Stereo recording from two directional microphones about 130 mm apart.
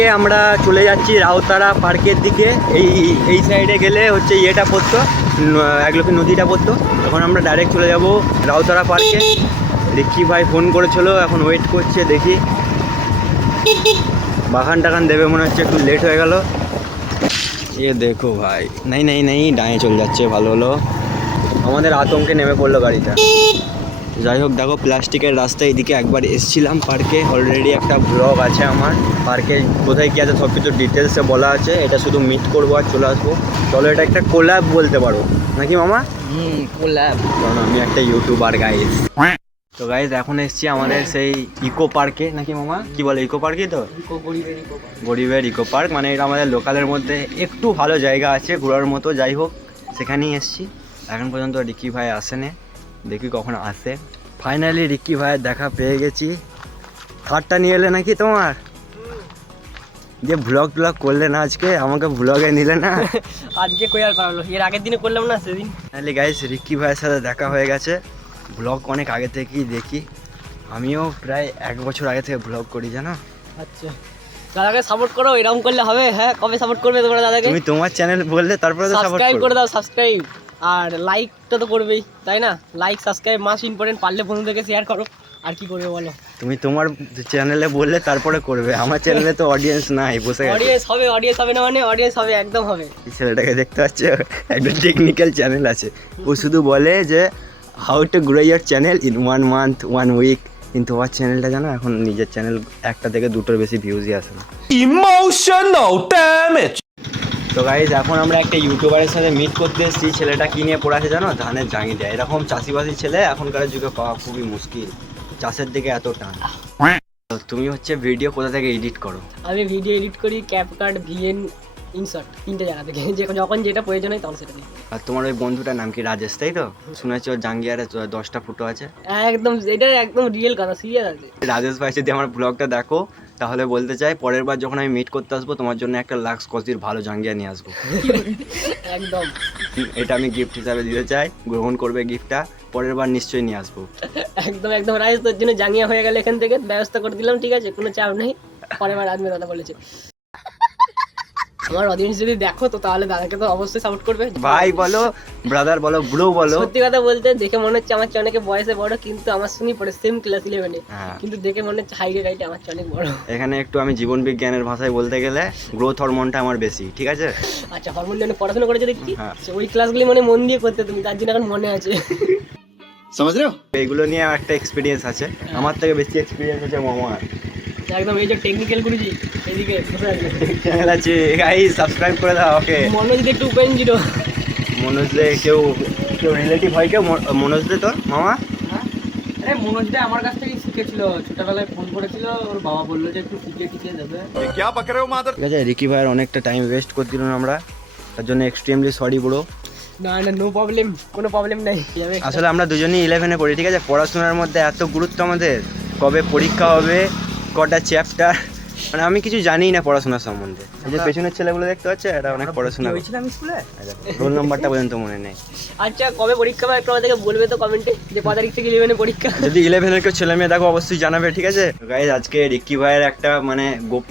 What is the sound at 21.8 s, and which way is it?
Speech, 30° right (ahead or behind).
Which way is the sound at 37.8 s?
30° right (ahead or behind).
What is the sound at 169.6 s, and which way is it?
Speech, 35° right (ahead or behind).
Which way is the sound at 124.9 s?
5° right (ahead or behind).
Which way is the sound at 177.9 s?
55° right (ahead or behind).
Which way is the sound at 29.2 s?
25° right (ahead or behind).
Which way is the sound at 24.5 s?
75° left (ahead or behind).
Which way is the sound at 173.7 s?
10° right (ahead or behind).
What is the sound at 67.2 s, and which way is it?
Speech, centre (ahead or behind).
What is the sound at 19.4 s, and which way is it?
Speech, 50° left (ahead or behind).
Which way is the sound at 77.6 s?
5° right (ahead or behind).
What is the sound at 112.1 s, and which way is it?
Speech, centre (ahead or behind).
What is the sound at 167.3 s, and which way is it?
Speech, 40° right (ahead or behind).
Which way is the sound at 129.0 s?
35° right (ahead or behind).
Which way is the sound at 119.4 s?
40° right (ahead or behind).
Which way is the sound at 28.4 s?
10° right (ahead or behind).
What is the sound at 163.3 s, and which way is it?
Speech, 5° right (ahead or behind).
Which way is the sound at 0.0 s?
15° right (ahead or behind).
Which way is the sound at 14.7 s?
10° right (ahead or behind).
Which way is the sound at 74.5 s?
40° right (ahead or behind).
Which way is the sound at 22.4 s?
25° right (ahead or behind).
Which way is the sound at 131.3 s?
5° right (ahead or behind).